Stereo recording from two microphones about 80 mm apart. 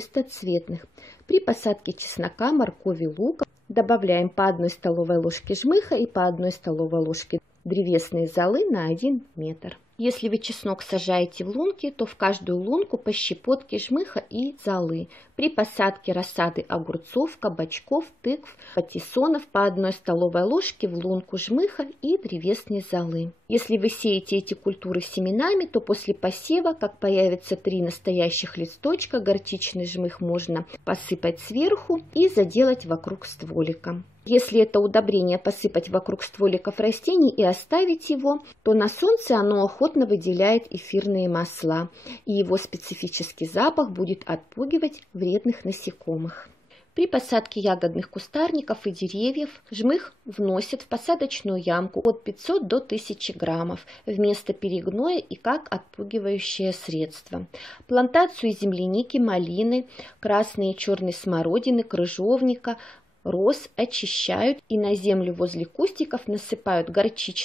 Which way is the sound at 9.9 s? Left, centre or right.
Centre.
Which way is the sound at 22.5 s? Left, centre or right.
Left.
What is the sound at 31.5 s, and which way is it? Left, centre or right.
A woman's voice, left.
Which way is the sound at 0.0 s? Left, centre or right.
Left.